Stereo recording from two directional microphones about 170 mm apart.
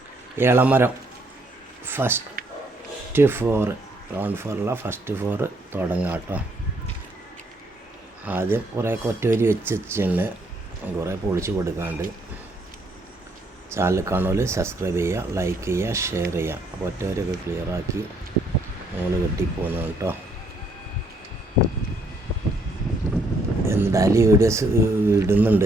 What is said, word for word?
Elamaram first four round ഫോറുള്ള first four തുടങ്ങാം കേട്ടോ. ആദ്യം കുറേ കൊറ്റവരി വെച്ച് വെച്ചിട്ടുണ്ട്, കുറേ പൊളിച്ച് കൊടുക്കാണ്ട്. ചാനൽ കാണുമല്ലോ, സബ്സ്ക്രൈബ് ചെയ്യുക, ലൈക്ക് ചെയ്യുക, ഷെയർ ചെയ്യുക. അപ്പോൾ ഒറ്റവരൊക്കെ ക്ലിയറാക്കി നൂല് കെട്ടിപ്പോകുന്നു കേട്ടോ. എന്തായാലും വീഡിയോസ് ഇടുന്നുണ്ട്.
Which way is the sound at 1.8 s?
10° right (ahead or behind).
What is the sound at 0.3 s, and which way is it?
Speech, 15° right (ahead or behind).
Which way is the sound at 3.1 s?
15° right (ahead or behind).